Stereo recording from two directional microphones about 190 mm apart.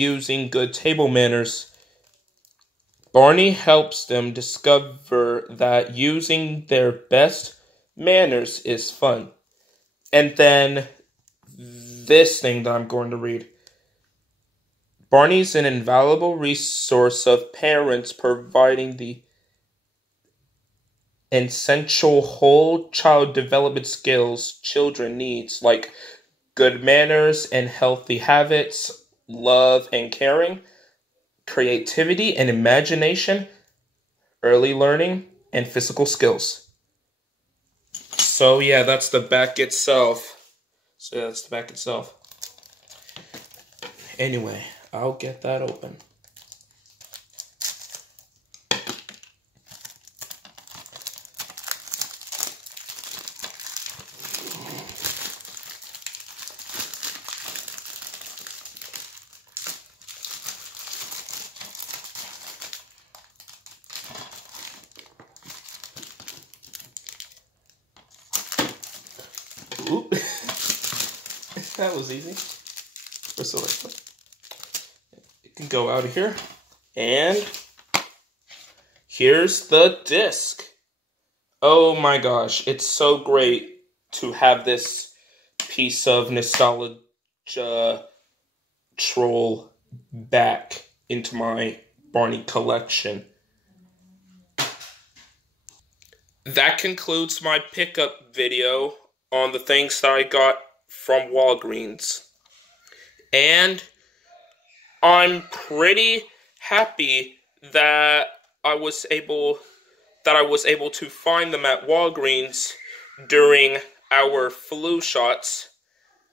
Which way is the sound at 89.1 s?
5° right (ahead or behind).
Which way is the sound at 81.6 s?
5° right (ahead or behind).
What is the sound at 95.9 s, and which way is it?
Speech, centre (ahead or behind).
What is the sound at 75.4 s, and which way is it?
Speech, 15° right (ahead or behind).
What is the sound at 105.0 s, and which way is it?
Speech, centre (ahead or behind).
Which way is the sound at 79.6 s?
5° right (ahead or behind).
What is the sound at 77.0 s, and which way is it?
Speech, 5° right (ahead or behind).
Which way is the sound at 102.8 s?
Centre (ahead or behind).